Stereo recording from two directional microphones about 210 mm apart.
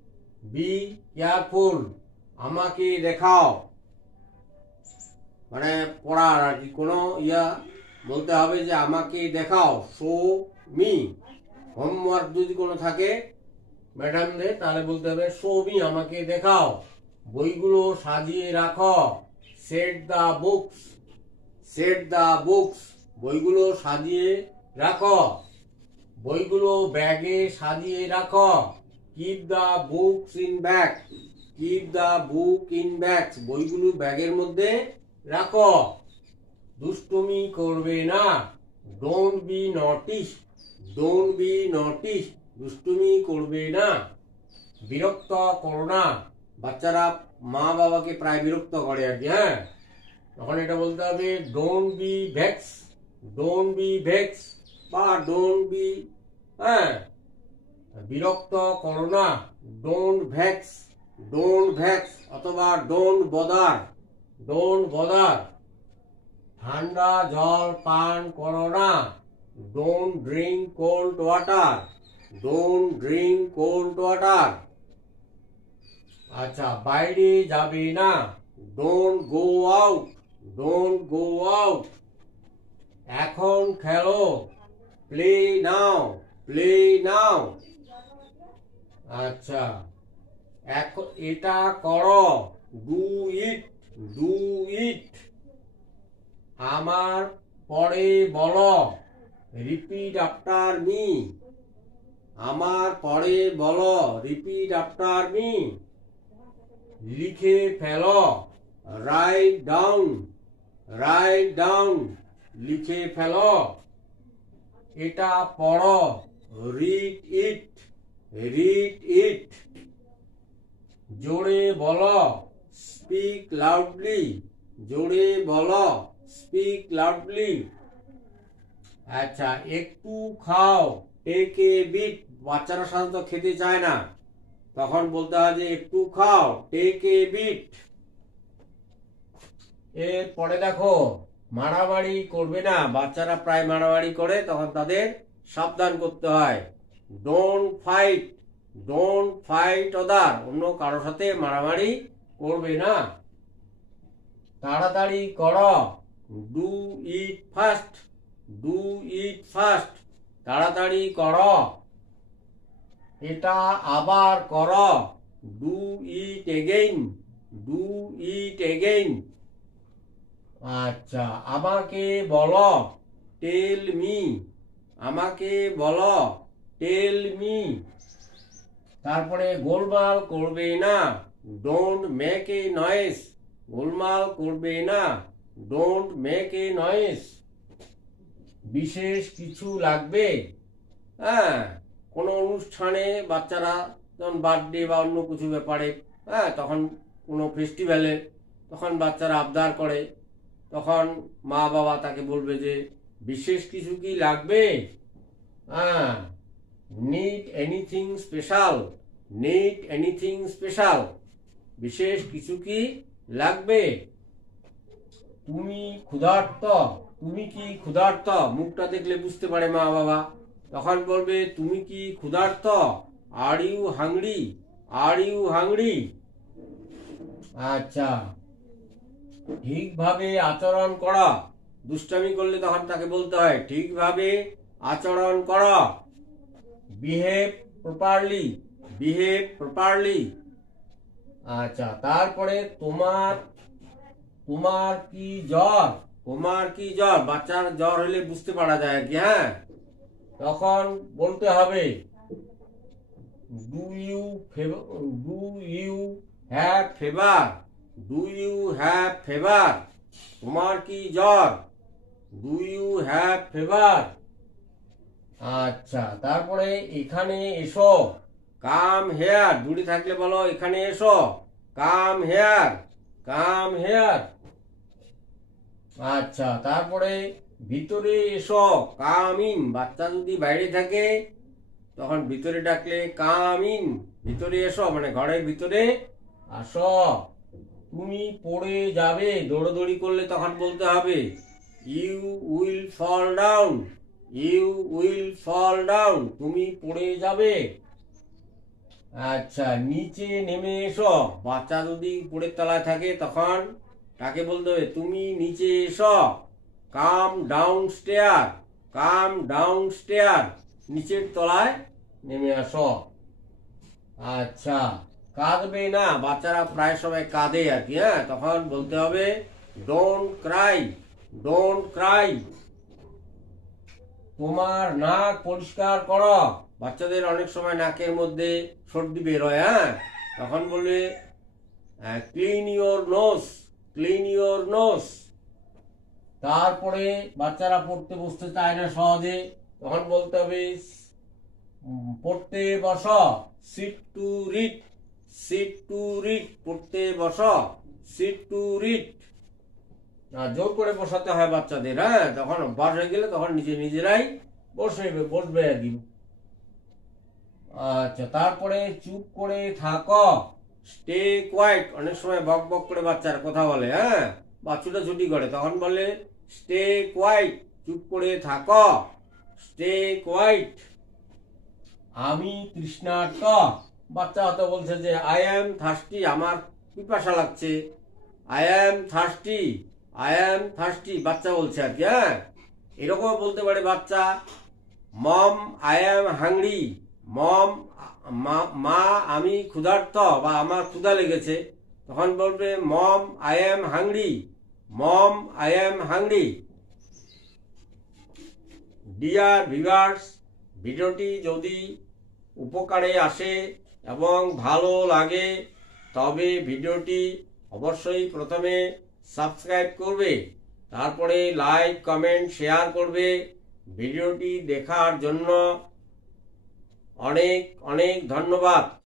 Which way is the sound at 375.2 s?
5° right (ahead or behind).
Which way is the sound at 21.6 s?
15° right (ahead or behind).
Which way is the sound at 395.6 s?
10° right (ahead or behind).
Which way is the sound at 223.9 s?
10° right (ahead or behind).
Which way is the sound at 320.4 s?
10° right (ahead or behind).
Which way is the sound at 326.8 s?
5° right (ahead or behind).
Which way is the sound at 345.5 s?
10° right (ahead or behind).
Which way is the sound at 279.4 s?
10° right (ahead or behind).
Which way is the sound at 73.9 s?
20° right (ahead or behind).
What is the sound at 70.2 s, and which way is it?
Speech, 10° right (ahead or behind).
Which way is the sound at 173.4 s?
5° right (ahead or behind).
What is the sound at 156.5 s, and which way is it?
Speech, 5° right (ahead or behind).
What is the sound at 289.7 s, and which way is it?
Speech, 5° right (ahead or behind).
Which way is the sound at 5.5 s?
15° right (ahead or behind).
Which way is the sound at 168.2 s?
10° right (ahead or behind).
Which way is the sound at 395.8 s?
10° right (ahead or behind).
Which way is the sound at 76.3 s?
10° right (ahead or behind).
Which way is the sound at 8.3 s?
15° right (ahead or behind).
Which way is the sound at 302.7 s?
5° right (ahead or behind).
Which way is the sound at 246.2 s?
5° right (ahead or behind).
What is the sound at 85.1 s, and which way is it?
Speech, 15° right (ahead or behind).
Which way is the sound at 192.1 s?
10° right (ahead or behind).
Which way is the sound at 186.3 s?
5° right (ahead or behind).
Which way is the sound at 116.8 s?
15° right (ahead or behind).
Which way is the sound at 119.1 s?
20° right (ahead or behind).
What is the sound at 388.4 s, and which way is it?
Speech, 10° right (ahead or behind).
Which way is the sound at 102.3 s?
15° right (ahead or behind).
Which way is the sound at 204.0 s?
10° right (ahead or behind).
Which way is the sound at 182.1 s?
5° right (ahead or behind).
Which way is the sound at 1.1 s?
10° right (ahead or behind).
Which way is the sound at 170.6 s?
Centre (ahead or behind).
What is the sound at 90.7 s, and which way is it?
Speech, 10° right (ahead or behind).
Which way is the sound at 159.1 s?
10° right (ahead or behind).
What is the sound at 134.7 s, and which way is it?
A man's voice, 15° right (ahead or behind).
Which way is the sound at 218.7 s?
10° right (ahead or behind).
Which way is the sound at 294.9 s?
10° right (ahead or behind).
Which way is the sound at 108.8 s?
15° right (ahead or behind).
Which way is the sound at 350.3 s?
Centre (ahead or behind).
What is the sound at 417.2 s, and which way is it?
Speech, centre (ahead or behind).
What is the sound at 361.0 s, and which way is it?
A man's voice, 5° right (ahead or behind).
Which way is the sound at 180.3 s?
5° right (ahead or behind).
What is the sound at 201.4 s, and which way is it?
A man's voice, 10° right (ahead or behind).